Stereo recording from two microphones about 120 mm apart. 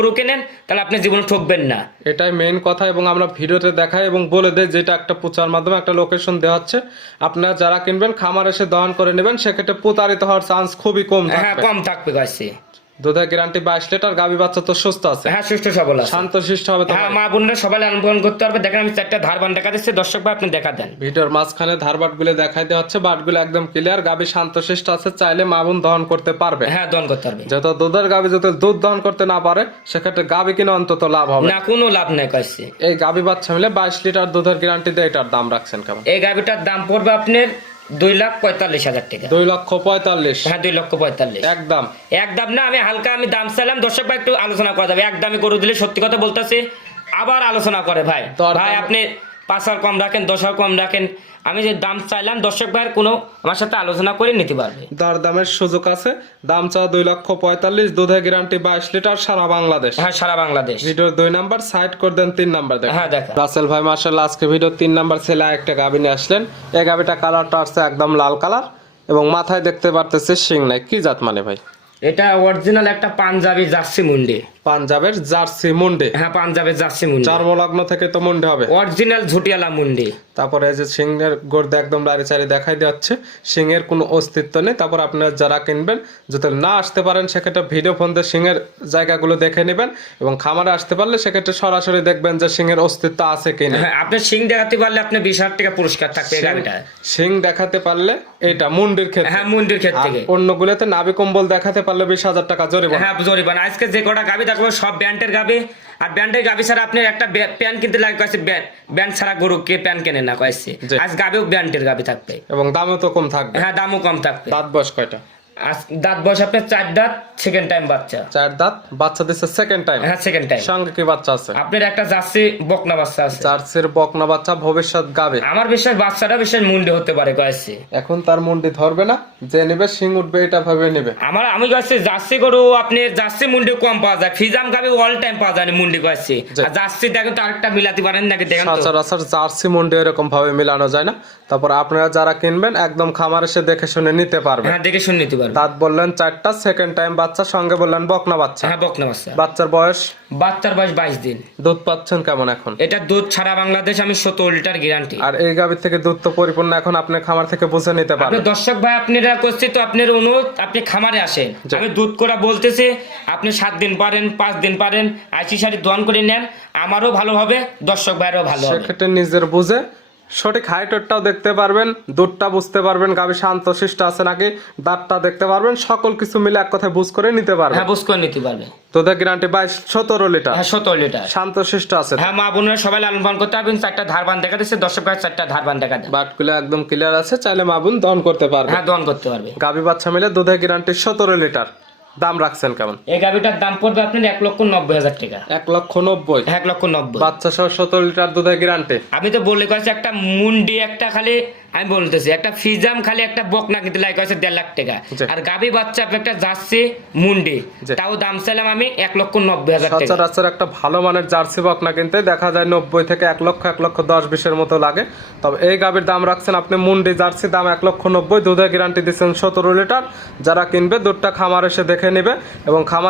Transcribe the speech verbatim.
গরু কেনেন তাহলে আপনি জীবনে ঠকবেন না, এটাই মেইন কথা। এবং আমরা ভিডিওতে দেখাই এবং বলে দেই যেটা একটা প্রচার মাধ্যমে একটা লোকেশন দেওয়া হচ্ছে, আপনারা যারা কিনবেন খামার এসে দহন করে নেবেন, সেক্ষেত্রে প্রতারিত হওয়ার চান্স খুবই কম থাকবে। হ্যাঁ কম থাকবে গাছে। দুধের গ্যারান্টি বাইশ লিটার, গাভী বাচ্চা তো সুস্থ আছে। হ্যাঁ সুস্থ সবল আছে, শান্ত শিষ্ট হবে তো। হ্যাঁ মা বোনরা সবাই লালন পালন করতে পারবে। দেখেন আমি চারটা ধারবান দেখা দিচ্ছি, দর্শক ভাই আপনি দেখা দেন। ভিডিওর মাঝখানে ধারবাট গুলো দেখাইতে হচ্ছে, বাট গুলো একদম ক্লিয়ার, গাভী শান্ত শিষ্ট আছে, চাইলে মা বোন দহন করতে পারবে। হ্যাঁ দহন করতে পারবে। যত দুধের গাভী যদি দুধ দহন করতে না পারে সেক্ষেত্রে গাভী কিনে অন্তত লাভ হবে না, কোনো লাভ নাই কাছে। এই গাভী বাচ্চা মিলে বাইশ লিটার দুধের গ্যারান্টি দিয়ে এটার দাম রাখছেন কেমন? এই গাভীটার দাম পড়বে আপনার দুই লাখ পঁয়তাল্লিশ হাজার টাকা। দুই লক্ষ পঁয়তাল্লিশ? হ্যাঁ দুই লক্ষ পঁয়তাল্লিশ একদম। একদম না, আমি হালকা আমি দাম চাইলাম, দর্শক ভাই একটু আলোচনা করা যাবে। একদমই করে দিলে সত্যি কথা বলতেছি, আবার আলোচনা করে ভাই ভাই আপনি পাঁচ হাজার কম রাখেন, দশ হাজার কম রাখেন, আমি যে দাম চাইলাম দর্শক ভাইয়ের কোনো আমার সাথে আলোচনা করে নিতে পারবে, দর দামের সুযোগ আছে। দাম চাওয়া দুই লক্ষ পঁয়তাল্লিশ, দুধের গ্যারান্টি বাইশ লিটার, সারা বাংলাদেশ। হ্যাঁ সারা বাংলাদেশ। ভিডিওর দুই নাম্বার সাইড করে দেন, তিন নাম্বার দেখেন। হ্যাঁ দেখেন রাসেল ভাই মাশাআল্লাহ আজকে ভিডিও তিন নাম্বার ছেলে একটা গাভী নিয়ে আসলেন। এই গাভীটা কালারটা আছে একদম লাল কালার এবং মাথায় দেখতে পারতেছে শিং নাই, কি জাত মানে ভাই? এটা অরিজিনাল একটা পাঞ্জাবি জার্সি মুন্ডি। পাঞ্জাবের জার্সি মুন্ডি? হ্যাঁ পাঞ্জাবের জার্সি মুন্ডি। চর্মলগ্ন থেকে তো মুন্ডি হবে, অরিজিনাল ঝুটিয়ালা মুন্ডি। তারপরে এই যে সিংহের গোড়দা একদম লারি চারি দেখাই দিচ্ছে, সিংহের কোনো অস্তিত্ব নেই। তারপর আপনারা যারা কিনবেন যদি না আসতে পারেন সেক্ষেত্রে ভিডিও ফোন দিয়ে সিংহের জায়গাগুলো দেখে নেবেন, এবং খামারে আসতে পারলে সেক্ষেত্রে সরাসরি দেখবেন যে সিংহের অস্তিত্ব আছে কিনা। হ্যাঁ আপনি সিং দেখাতে পারলে আপনি বিশ হাজার টাকা পুরস্কার থাকবে। এই গাড়িটা সিং দেখাতে পারলে এটা মুন্ডির ক্ষেত্রে। হ্যাঁ মুন্ডির ক্ষেত্রে। অন্যগুলোতে নাভি কম্বল দেখাতে পারলে বিশ হাজার টাকা জরিমানা। হ্যাঁ জরিমানা। আজকে যে কটা গাভী দেখবো সব ব্যান্ডের গাভী, আর ব্যান্ডের গাভী ছাড়া আপনি একটা প্যান কিনতে লাগে কয়েছে, ব্যান্ড ছাড়া গরু কে প্যান কেনে না কয়েছে। আজ গাভীও ব্যান্ডের গাভী থাকবে এবং দামও তো কম থাকবে। হ্যাঁ দামও কম থাকবে। দাঁত বয়স কয়টা? দাঁত বয়স আপনার চার দাঁত, সেকেন্ড টাইম বাচ্চা। চার দাঁত বাচ্চা দিচ্ছে সেকেন্ড টাইম? হ্যাঁ সেকেন্ড টাইম। সঙ্গে কি বাচ্চা আছে? আপনার একটা জার্সি বকনা বাচ্চা আছে। জার্সির বকনা বাচ্চা ভবিষ্যৎ গাবে। আমার বিশ্বাস বাচ্চাটা বিশেষ মুন্ডি হতে পারে কয়েছে। এখন তার মুন্ডি ধরবে না, যে নেবে সিং উঠবে এটা ভাবে নেবে। আমার আমি কয়েছে জার্সি গরু আপনি জার্সি মুন্ডি কম পাওয়া যায়, ফিজাম গাবে অল টাইম পাওয়া যায় মুন্ডি কয়েছে। আর জার্সি দেখেন তো আরেকটা মিলাতে পারেন নাকি দেখেন তো। সচরাচর জার্সি মুন্ডি এরকম ভাবে মিলানো যায় না। তারপর আপনারা যারা কিনবেন একদম খামার এসে দেখে শুনে নিতে পারবেন। হ্যাঁ দেখে শুনে নিতে পারবেন। দাঁত বললেন চারটা, সেকেন্ড টাইম বাচ্চা, সঙ্গে বললেন বকনা বাচ্চা। হ্যাঁ বকনা বাচ্চা। বাচ্চার বয়স? বাচ্চার বয়স বাইশ দিন। দুধ পাচ্ছেন কেমন এখন? এটা দুধ সারা বাংলাদেশ আমি সতেরো লিটার গ্যারান্টি। আর এই গাভীর থেকে দুধ তো পরিপূর্ণ এখন আপনি খামার থেকে বুঝে নিতে পারবেন। দর্শক ভাই আপনারা করছি তো আপনার অনুরোধ, আপনি খামারে আসেন, আমি দুধ করা বলতেছি, আপনি সাত দিন পারেন, পাঁচ দিন পারেন, আশি সারি দহন করে নেন, আমারও ভালো হবে, দর্শক ভাইয়েরও ভালো হবে। সেক্ষেত্রে নিজের বুঝে সঠিক হাইটটাও দেখতে পারবেন, দুধটা বুঝতে পারবেন, গাভী শান্ত শিষ্ট আছে নাকি, দাঁতটা দেখতে পারবেন, সকল কিছু মিলে এক কথায় বুঝ করে নিতে পারবেন। হ্যাঁ বুঝ করে নিতে পারবে। দুধের গ্যারান্টি বাইশ সতেরো লিটার। হ্যাঁ সতেরো লিটার। শান্ত শিষ্ট আছে। হ্যাঁ মা বোনেরা সবাই লালন পালন করতে পারবেন। চারটা ধারবান দেখা দিচ্ছে, দর্শক ভাই চারটা ধারবান দেখা দেয়, বাটগুলো একদম ক্লিয়ার আছে, চাইলে মা বোন দহন করতে পারবে। হ্যাঁ দহন করতে পারবে। গাভী বাচ্চা মিলে দুধের গ্যারান্টি সতেরো লিটার। দাম রাখছেন কেমন? এই গাভীটার দাম পড়বে আপনার এক লক্ষ নব্বই হাজার টাকা। এক লক্ষ নব্বই? এক লক্ষ নব্বই। বাচ্চা সহ সতেরো লিটার দুধের গ্যারান্টি। আমি তো বলে কয়েছি একটা মুন্ডি একটা খালি আমি বলতেছি একটা ফিজাম খালি একটা বকনা কিনতে লাগে কয়েছে দেড় লাখ টাকা, আর গাভী বাচ্চা একটা জার্সি মুন্ডি তাও দাম চাইলাম আমি এক লক্ষ নব্বই হাজার টাকা। সচরাচর একটা ভালো মানের জার্সি বকনা কিনতে দেখা যায় নব্বই থেকে এক লক্ষ এক লক্ষ দশ বিশের মতো লাগে। তবে এই গাভীর দাম রাখছেন আপনি মুন্ডি জার্সি, দাম এক লক্ষ নব্বই, দুধের গ্যারান্টি দিচ্ছেন সতেরো লিটার। যারা কিনবে দুধটা খামার এসে দেখে নেবে এবং খামার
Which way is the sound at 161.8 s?
90° left.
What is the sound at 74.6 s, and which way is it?
A man's voice, 65° right (ahead or behind).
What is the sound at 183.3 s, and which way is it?
Speech, 50° left (ahead or behind).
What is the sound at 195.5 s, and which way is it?
A man's voice, 40° right (ahead or behind).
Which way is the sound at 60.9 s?
70° right (ahead or behind).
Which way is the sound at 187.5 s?
40° right (ahead or behind).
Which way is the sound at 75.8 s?
50° right (ahead or behind).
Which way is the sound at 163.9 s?
90° left.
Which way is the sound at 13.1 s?
40° right (ahead or behind).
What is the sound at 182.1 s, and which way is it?
A man's voice, 80° left.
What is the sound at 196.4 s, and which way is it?
Speech, 70° left (ahead or behind).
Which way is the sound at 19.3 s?
90° left.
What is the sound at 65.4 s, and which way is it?
Speech, 85° right.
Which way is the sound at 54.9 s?
90° right.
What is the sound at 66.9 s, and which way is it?
Speech, 35° right (ahead or behind).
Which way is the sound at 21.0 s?
40° right (ahead or behind).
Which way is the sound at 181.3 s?
20° right (ahead or behind).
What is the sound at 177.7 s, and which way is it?
Speech, 35° left (ahead or behind).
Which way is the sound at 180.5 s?
50° left (ahead or behind).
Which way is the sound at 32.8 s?
40° right (ahead or behind).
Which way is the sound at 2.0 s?
45° right (ahead or behind).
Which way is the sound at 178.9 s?
10° right (ahead or behind).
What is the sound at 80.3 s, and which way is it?
Speech, 55° right (ahead or behind).